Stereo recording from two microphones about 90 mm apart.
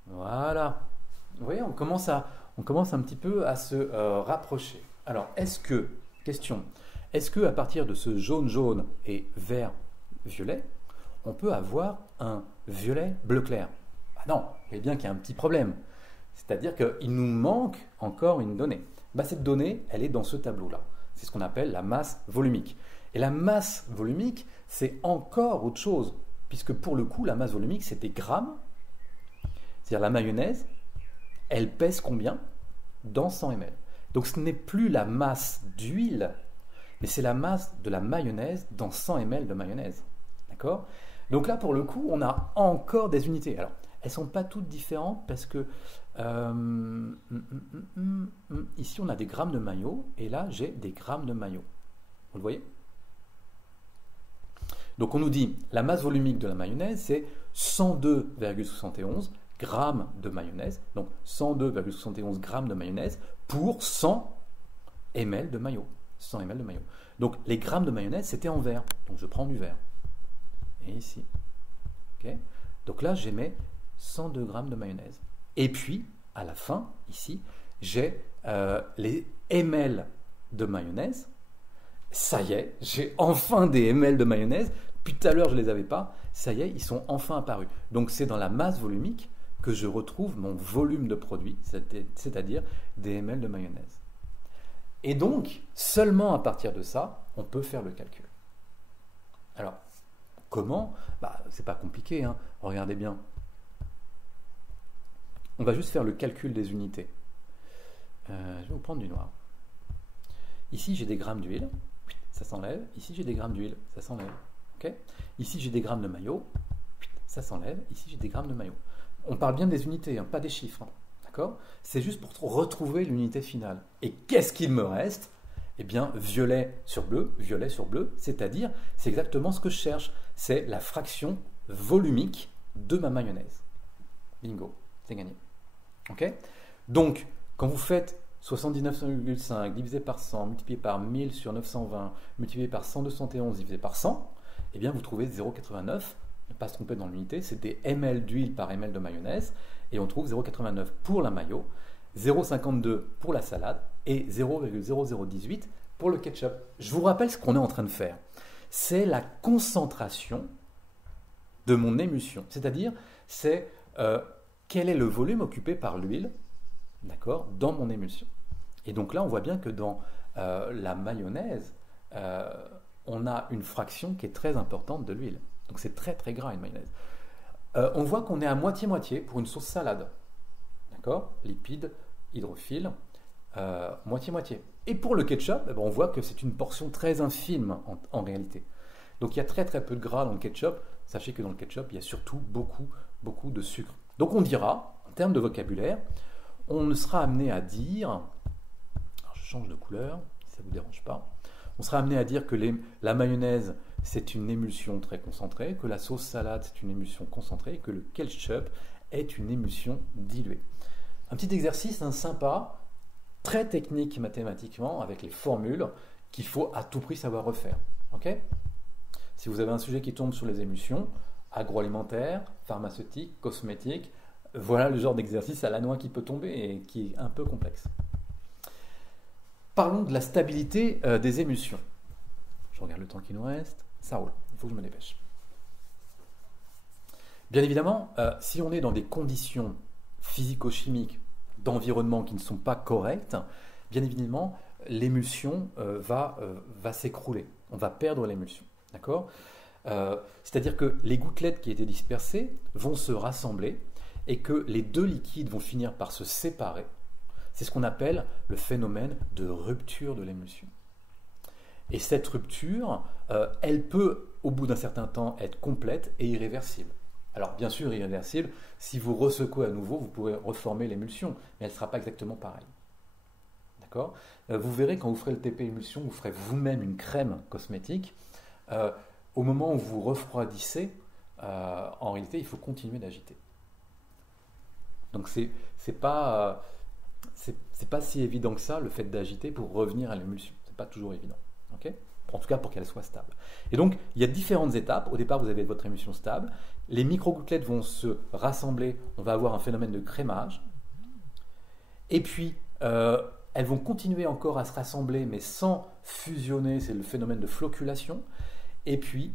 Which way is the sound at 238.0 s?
Centre (ahead or behind).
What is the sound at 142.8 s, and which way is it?
Speech, centre (ahead or behind).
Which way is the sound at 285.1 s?
5° right (ahead or behind).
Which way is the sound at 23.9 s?
5° right (ahead or behind).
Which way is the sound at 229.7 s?
Centre (ahead or behind).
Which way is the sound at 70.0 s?
5° right (ahead or behind).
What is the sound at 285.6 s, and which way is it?
Speech, 5° right (ahead or behind).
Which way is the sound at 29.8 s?
5° right (ahead or behind).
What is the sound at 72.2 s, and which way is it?
Speech, 5° right (ahead or behind).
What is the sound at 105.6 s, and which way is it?
Speech, 5° right (ahead or behind).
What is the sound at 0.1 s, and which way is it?
Speech, 5° right (ahead or behind).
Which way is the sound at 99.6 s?
5° left (ahead or behind).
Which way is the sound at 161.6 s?
Centre (ahead or behind).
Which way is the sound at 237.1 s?
Centre (ahead or behind).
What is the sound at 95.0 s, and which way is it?
Speech, centre (ahead or behind).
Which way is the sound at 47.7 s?
5° right (ahead or behind).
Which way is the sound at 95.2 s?
Centre (ahead or behind).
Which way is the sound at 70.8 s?
5° right (ahead or behind).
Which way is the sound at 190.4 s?
Centre (ahead or behind).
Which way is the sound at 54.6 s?
5° right (ahead or behind).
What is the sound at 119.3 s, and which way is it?
Speech, centre (ahead or behind).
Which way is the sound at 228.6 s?
Centre (ahead or behind).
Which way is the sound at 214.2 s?
Centre (ahead or behind).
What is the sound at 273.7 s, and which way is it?
Speech, centre (ahead or behind).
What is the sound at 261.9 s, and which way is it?
Speech, 5° right (ahead or behind).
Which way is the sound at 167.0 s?
Centre (ahead or behind).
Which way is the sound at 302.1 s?
Centre (ahead or behind).